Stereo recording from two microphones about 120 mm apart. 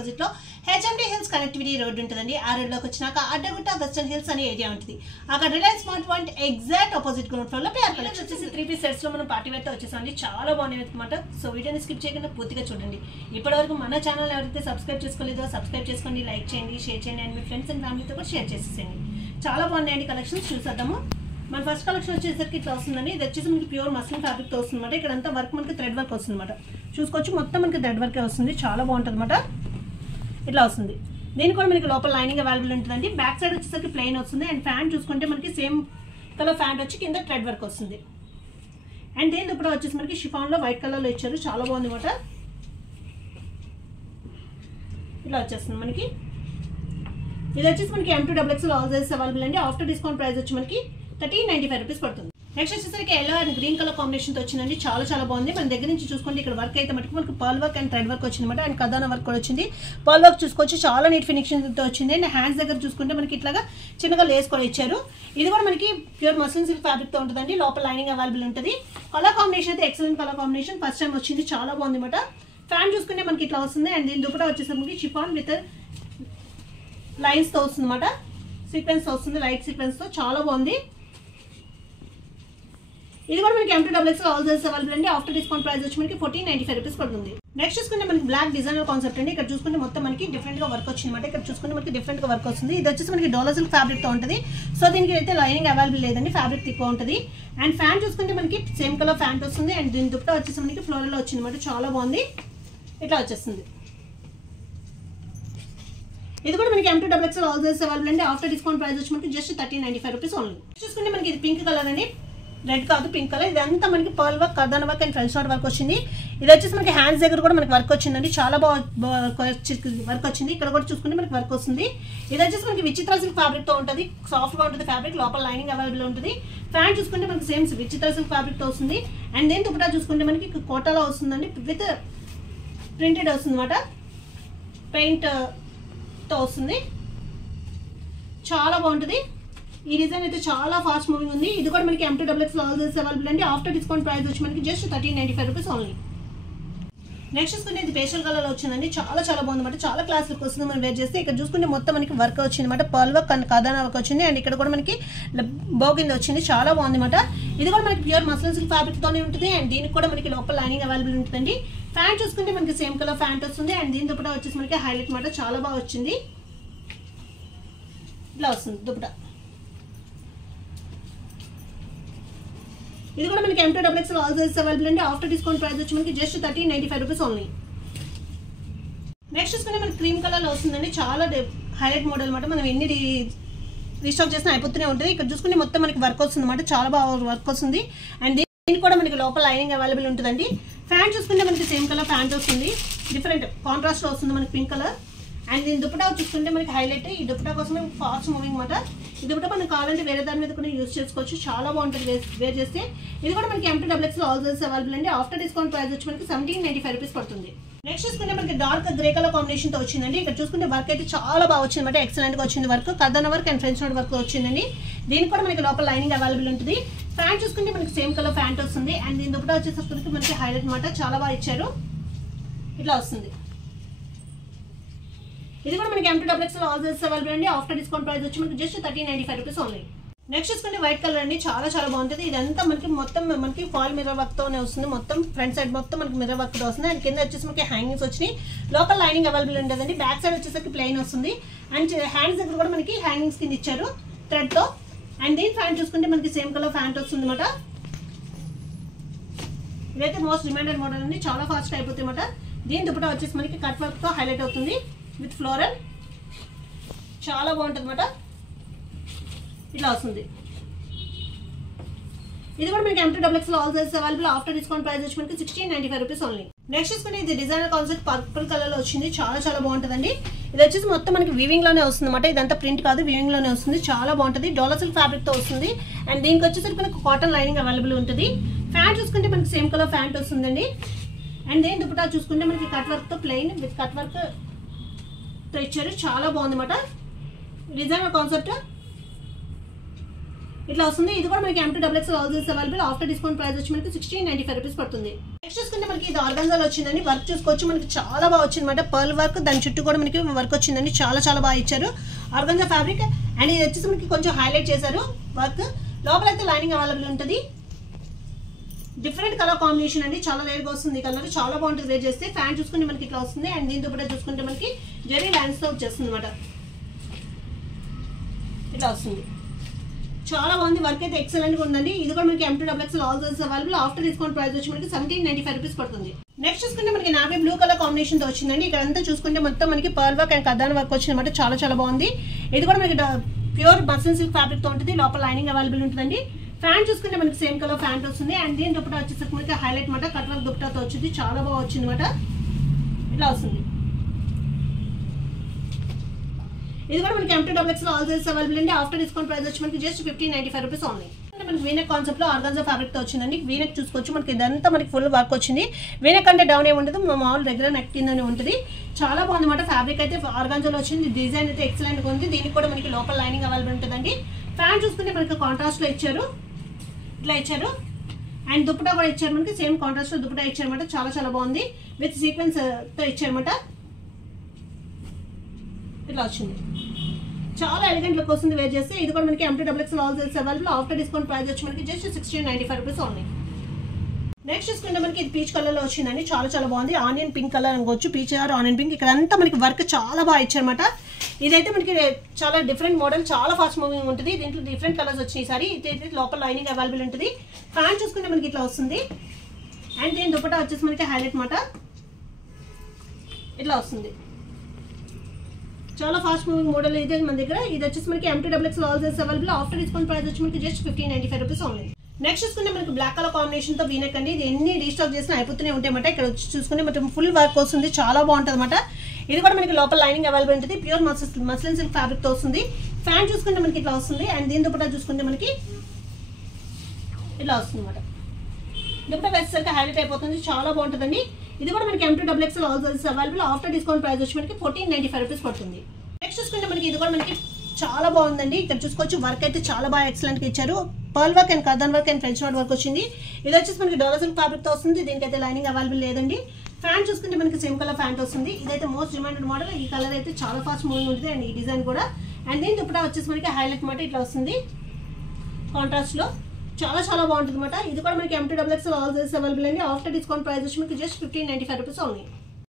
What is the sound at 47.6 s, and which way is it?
A woman's voice, 65° right (ahead or behind).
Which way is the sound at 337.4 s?
25° right (ahead or behind).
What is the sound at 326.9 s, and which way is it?
Speech, 30° right (ahead or behind).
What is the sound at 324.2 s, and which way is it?
A woman's voice, 50° right (ahead or behind).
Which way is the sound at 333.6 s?
45° right (ahead or behind).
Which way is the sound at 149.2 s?
45° right (ahead or behind).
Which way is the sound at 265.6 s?
65° right (ahead or behind).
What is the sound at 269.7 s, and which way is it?
A woman's voice, 35° right (ahead or behind).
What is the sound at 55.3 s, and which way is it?
A woman's voice, 50° right (ahead or behind).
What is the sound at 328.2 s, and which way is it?
A woman's voice, 40° right (ahead or behind).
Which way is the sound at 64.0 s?
55° right (ahead or behind).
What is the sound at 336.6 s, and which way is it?
A woman's voice, 10° right (ahead or behind).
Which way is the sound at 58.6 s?
25° right (ahead or behind).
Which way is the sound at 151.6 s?
30° right (ahead or behind).